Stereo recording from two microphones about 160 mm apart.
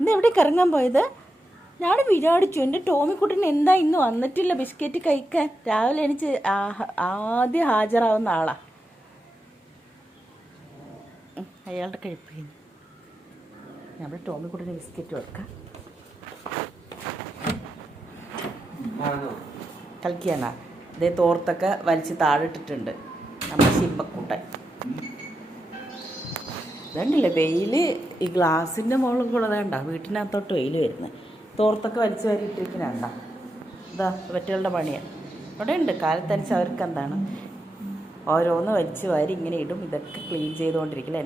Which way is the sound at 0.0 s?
10° left (ahead or behind).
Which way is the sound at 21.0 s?
5° left (ahead or behind).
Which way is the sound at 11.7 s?
Centre (ahead or behind).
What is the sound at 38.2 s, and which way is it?
A woman's voice, 15° left (ahead or behind).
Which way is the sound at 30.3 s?
30° left (ahead or behind).